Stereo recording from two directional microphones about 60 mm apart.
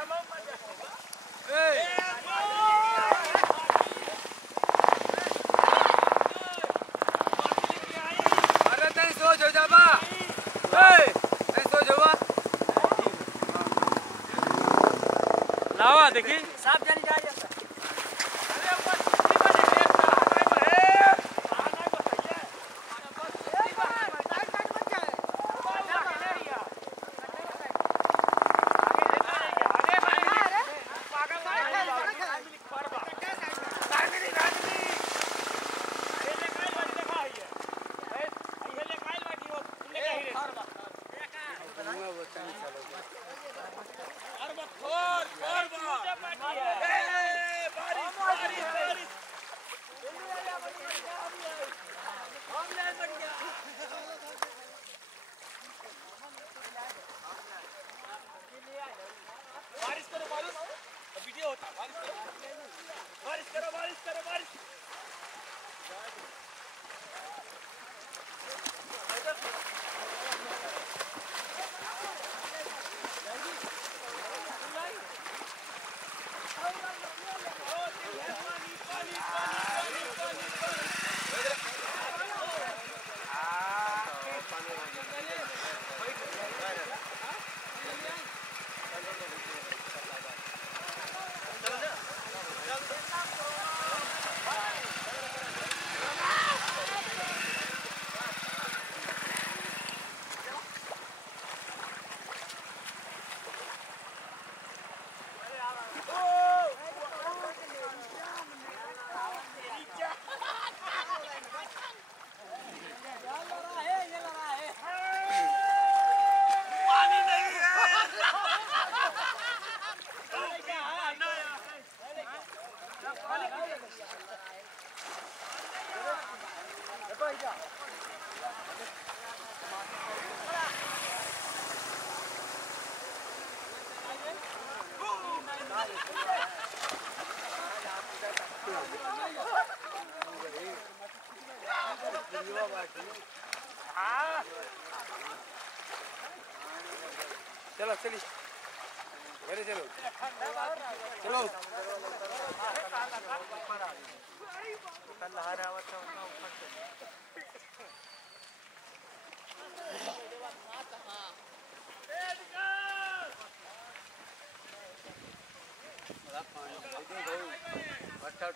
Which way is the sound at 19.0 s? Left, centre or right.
Left.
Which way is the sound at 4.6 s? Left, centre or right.
Centre.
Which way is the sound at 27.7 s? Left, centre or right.
Left.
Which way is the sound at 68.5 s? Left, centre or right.
Right.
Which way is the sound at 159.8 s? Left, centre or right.
Centre.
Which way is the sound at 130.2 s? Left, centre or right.
Centre.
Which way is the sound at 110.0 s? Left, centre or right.
Centre.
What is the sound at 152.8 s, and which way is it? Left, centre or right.
Speech, left.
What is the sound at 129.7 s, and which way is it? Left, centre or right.
Speech, centre.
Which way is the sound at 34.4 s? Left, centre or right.
Centre.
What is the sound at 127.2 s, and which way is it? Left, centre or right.
Speech, centre.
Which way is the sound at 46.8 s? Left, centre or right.
Centre.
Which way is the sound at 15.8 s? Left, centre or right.
Centre.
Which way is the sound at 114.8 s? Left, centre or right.
Centre.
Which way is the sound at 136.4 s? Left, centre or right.
Centre.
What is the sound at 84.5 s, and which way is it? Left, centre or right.
Vehicle, centre.